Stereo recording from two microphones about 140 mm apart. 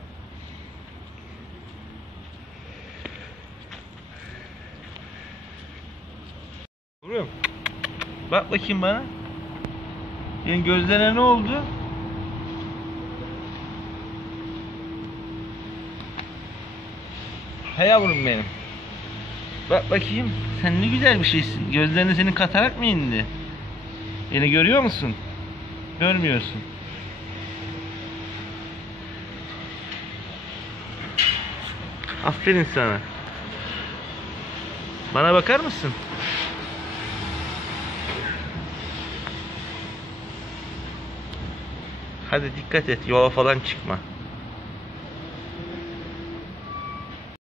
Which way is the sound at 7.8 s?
Centre (ahead or behind).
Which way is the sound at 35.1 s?
5° left (ahead or behind).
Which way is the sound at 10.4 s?
15° left (ahead or behind).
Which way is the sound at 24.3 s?
15° left (ahead or behind).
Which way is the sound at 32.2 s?
10° right (ahead or behind).